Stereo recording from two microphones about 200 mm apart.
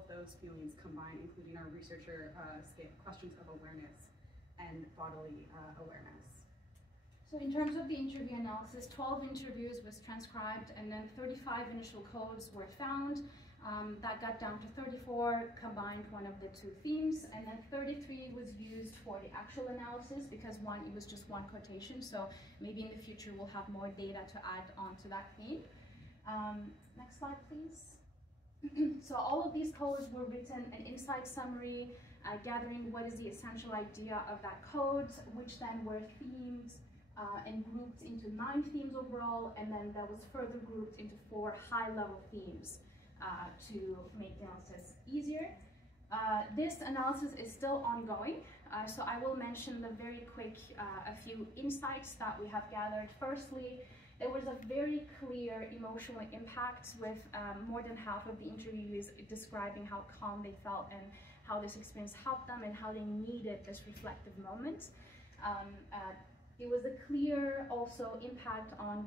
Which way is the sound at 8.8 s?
15° left (ahead or behind).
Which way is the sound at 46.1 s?
15° left (ahead or behind).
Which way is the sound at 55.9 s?
10° left (ahead or behind).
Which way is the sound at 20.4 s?
15° left (ahead or behind).